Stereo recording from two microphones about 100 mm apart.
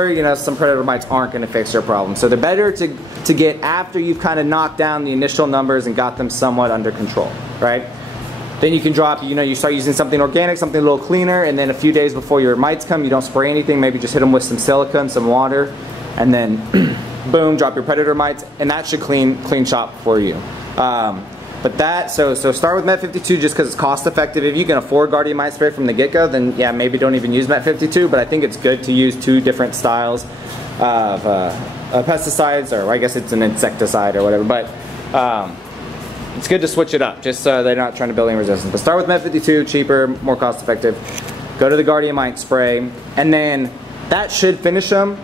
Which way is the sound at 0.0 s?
40° right (ahead or behind).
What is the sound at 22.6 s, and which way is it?
Speech, 35° right (ahead or behind).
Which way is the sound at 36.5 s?
Centre (ahead or behind).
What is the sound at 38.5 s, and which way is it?
Speech, 20° right (ahead or behind).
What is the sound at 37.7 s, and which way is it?
Speech, 30° right (ahead or behind).